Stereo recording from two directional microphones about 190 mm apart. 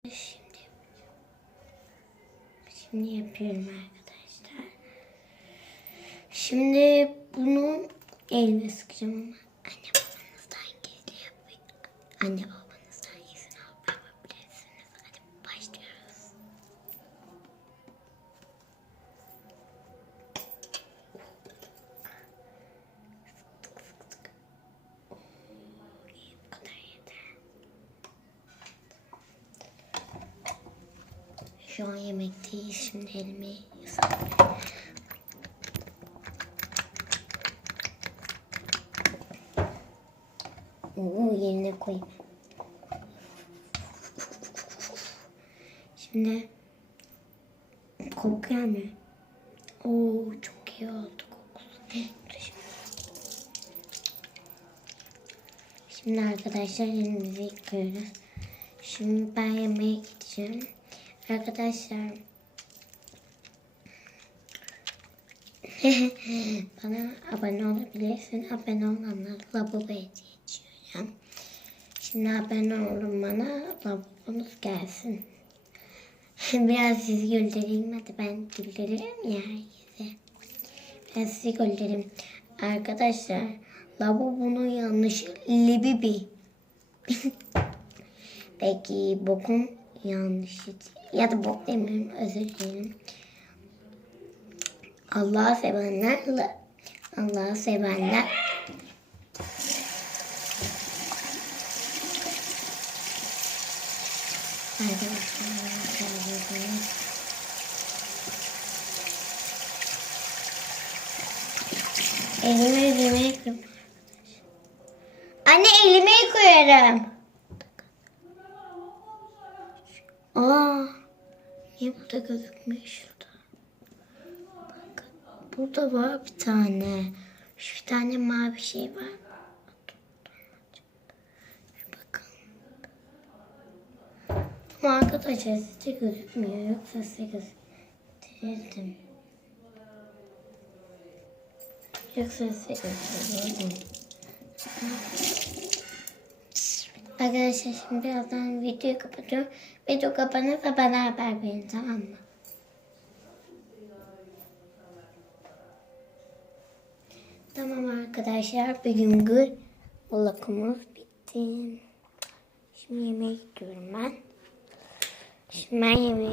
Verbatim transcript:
Şimdi, şimdi yapıyorum arkadaşlar. Şimdi bunu elime sıkacağım ama anne babanızdan gizli yapayım. Anne babanızdan izin alıp yapabilirsiniz. Hadi başlıyoruz. Sık sık sık. Oo, iyi, bu kadar yeter. Şu an yemekteyiz. Şimdi elimi ıslatacağım. Oo, yerine koyayım. Şimdi kokuyor mu? Oo, çok iyi oldu kokusu. Şimdi arkadaşlar elimizi yıkıyoruz. Şimdi ben yemeğe gideceğim. Arkadaşlar bana abone olabilirsin. Abone olanlar lavabo hediye edeceğim. Şimdi abone olun, bana lavabonuz gelsin. Biraz sizi güldüreyim. Hadi ben güldürüyorum ya herkese. Ben sizi güldüreyim. Arkadaşlar lavabonun yanlışı libibi. Peki bokun yanlışı ya da bok demiyorum, özür dilerim. Allah'ı sevenler, Allah'ı sevenler elime elime yıkıyorum. Anne elime yıkıyorum. Aa, niye burada gözükmüyor şurada? Bak, burada var bir tane. Şu bir tane mavi şey var. Bakın. Ama arkadaşlar size gözükmüyor. Yoksa size gösterirdim. Yoksa size gösterirdim. Arkadaşlar şimdi birazdan videoyu kapatıyorum. Video kapanırsa bana haber verin, tamam mı? Tamam arkadaşlar, bugün vlogumuz bitti. Şimdi yemeğe gidiyorum ben. Şimdi ben yemeğe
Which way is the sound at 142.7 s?
Centre (ahead or behind).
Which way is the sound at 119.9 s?
15° right (ahead or behind).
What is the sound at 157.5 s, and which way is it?
A woman's voice, 10° right (ahead or behind).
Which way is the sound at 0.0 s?
Centre (ahead or behind).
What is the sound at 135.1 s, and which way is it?
A woman's voice, 5° right (ahead or behind).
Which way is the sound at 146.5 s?
Centre (ahead or behind).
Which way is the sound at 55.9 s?
Centre (ahead or behind).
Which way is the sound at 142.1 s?
5° left (ahead or behind).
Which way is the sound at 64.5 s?
5° right (ahead or behind).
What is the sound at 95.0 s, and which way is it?
Speech, centre (ahead or behind).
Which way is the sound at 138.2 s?
Centre (ahead or behind).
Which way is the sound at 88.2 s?
Centre (ahead or behind).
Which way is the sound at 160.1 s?
20° left (ahead or behind).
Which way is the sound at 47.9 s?
5° right (ahead or behind).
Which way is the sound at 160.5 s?
10° left (ahead or behind).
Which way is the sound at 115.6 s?
Centre (ahead or behind).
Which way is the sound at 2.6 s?
Centre (ahead or behind).